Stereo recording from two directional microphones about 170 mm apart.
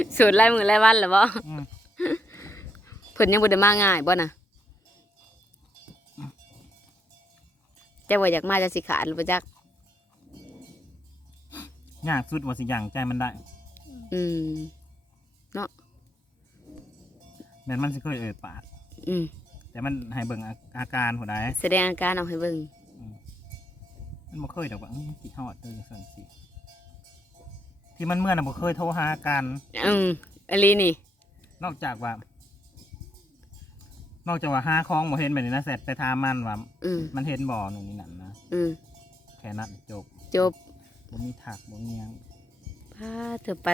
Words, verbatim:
สูตรไล่มือไล่วันหรือบ่เพิ่นยังบ่ได้มาง่ายบ่น่ะแต่ว่าอยากมาจะสิขาดหรือบ่จักยากสุดว่าสิอย่างใจมันได้อืมเนาะแม่นมันสิเคยเอ่ยปากอืมแต่มันให้เบิ่งอาการหัวใดแสดงอาการออกให้เบิ่งมันบ่เคยดอกว่าคิดฮอดเด้อซั่นสิที่มันเมื่อน่ะบ่เคยโทรหากันอืมอลีนี่นอกจากว่านอกจากว่าหาของบ่เห็นแบบนี้นะเสร็จไปถามมันว่ามันเห็นบ่นู่นนี่นั่นนะอืมแค่นั้นจบจบบ่มีถักบ่มีหยังพาเธอไป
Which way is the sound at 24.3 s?
10° left (ahead or behind).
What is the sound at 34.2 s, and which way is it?
Speech, 10° left (ahead or behind).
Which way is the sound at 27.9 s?
15° left (ahead or behind).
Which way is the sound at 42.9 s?
5° left (ahead or behind).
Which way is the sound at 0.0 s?
10° left (ahead or behind).